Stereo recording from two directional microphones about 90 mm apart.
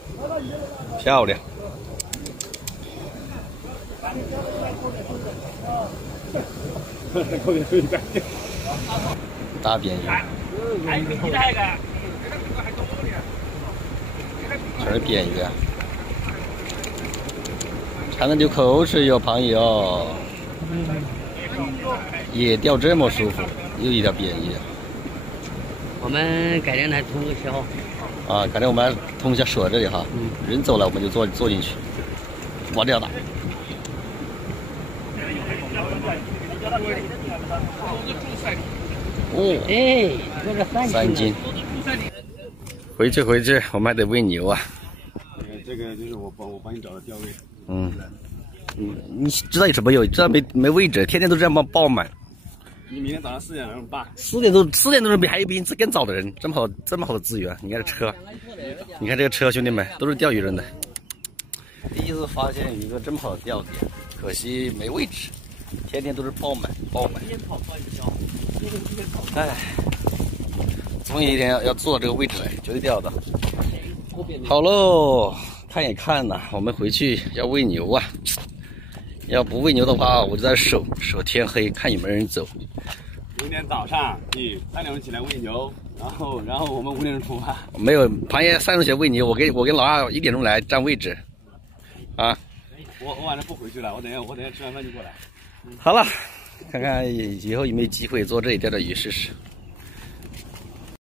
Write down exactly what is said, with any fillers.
漂亮。大鳊鱼。这是鳊鱼啊，看着就口水哟，胖哟。夜钓这么舒服，有一条鳊鱼。我们改天来通个宵。啊，改天我们通一下蛇这里哈。嗯。人走了，我们就坐坐进去。哇，这样大。哦，哎，这个三斤。三斤。回去回去，我们还得喂牛啊。这个就是我帮我帮你找的钓位。嗯。嗯，你知道有什么有？知道没没位置，天天都这样爆爆满。你明天早上四点钟吧。四点多，四点多钟比还有比你更早的人，这么好这么好的资源，你看这车，你看这个车，兄弟们都是钓鱼人的。第一次发现一个这么好的钓点，可惜没位置，天天都是爆满爆满。哎，总有一天要要坐到这个位置来，绝对钓到。好喽，看也看呐，我们回去要喂牛啊。要不喂牛的话，我就在守守天黑，看有没有人走。明天早上你三点钟起来喂牛，然后然后我们五点钟出发。没有，庞爷三点钟起来喂牛，我跟我跟老二一点钟来占位置。啊，我我晚上不回去了，我等下我等下吃完饭就过来。嗯、好了，看看以后有没有机会坐这里钓钓鱼试试。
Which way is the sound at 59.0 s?
Centre (ahead or behind).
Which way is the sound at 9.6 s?
Centre (ahead or behind).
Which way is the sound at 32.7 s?
Centre (ahead or behind).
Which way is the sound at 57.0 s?
35° left (ahead or behind).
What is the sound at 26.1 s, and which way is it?
Speech, 5° right (ahead or behind).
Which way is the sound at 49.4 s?
45° left (ahead or behind).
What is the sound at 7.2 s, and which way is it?
Speech, 20° left (ahead or behind).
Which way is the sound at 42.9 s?
5° left (ahead or behind).